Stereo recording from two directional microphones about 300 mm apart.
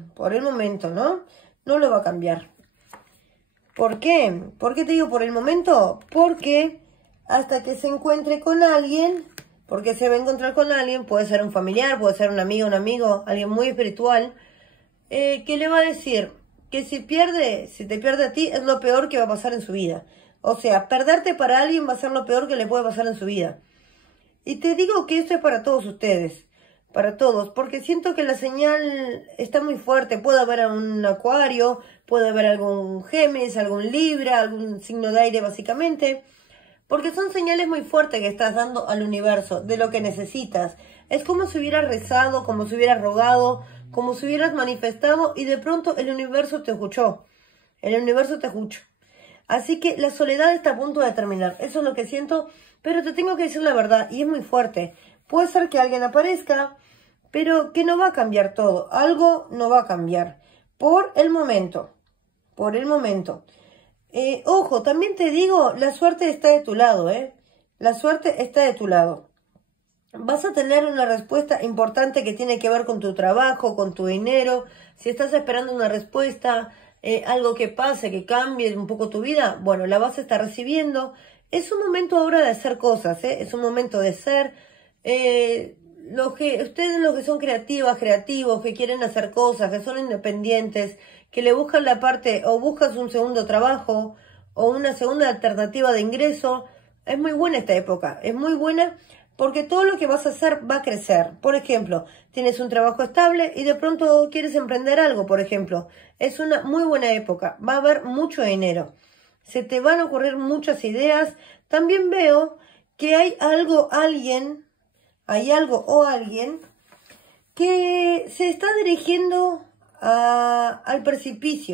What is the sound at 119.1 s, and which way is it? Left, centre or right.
Speech, centre.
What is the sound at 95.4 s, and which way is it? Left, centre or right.
Speech, centre.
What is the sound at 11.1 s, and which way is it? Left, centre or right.
Speech, centre.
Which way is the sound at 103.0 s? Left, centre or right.
Centre.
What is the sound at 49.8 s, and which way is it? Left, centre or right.
Speech, centre.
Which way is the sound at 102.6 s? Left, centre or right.
Centre.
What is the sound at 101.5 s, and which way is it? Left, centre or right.
Speech, centre.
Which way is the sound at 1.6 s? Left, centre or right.
Centre.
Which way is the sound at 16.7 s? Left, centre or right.
Centre.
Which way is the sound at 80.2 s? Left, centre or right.
Centre.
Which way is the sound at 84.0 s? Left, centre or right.
Centre.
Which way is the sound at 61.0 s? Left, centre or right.
Centre.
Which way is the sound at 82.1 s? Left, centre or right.
Centre.